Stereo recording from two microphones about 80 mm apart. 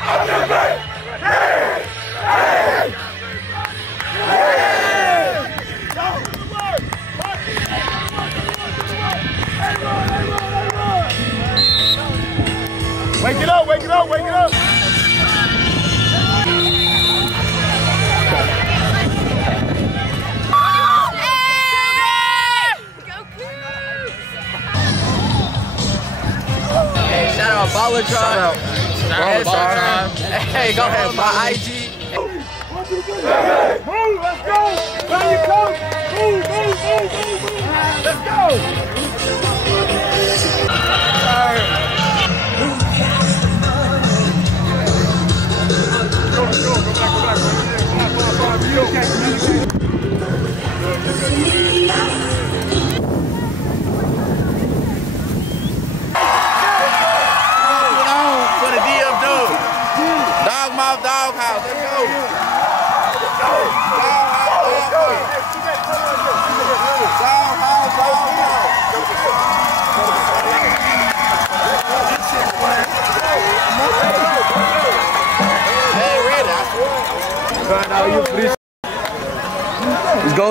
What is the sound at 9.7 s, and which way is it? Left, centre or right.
Music, right.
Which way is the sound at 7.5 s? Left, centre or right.
Right.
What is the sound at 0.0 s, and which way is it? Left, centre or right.
Dog, centre.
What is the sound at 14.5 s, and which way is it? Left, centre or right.
Music, left.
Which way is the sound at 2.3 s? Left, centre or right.
Centre.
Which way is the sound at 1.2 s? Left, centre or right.
Centre.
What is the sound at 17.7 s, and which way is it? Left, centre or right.
Music, right.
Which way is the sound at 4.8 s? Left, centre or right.
Centre.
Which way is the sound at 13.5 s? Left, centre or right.
Centre.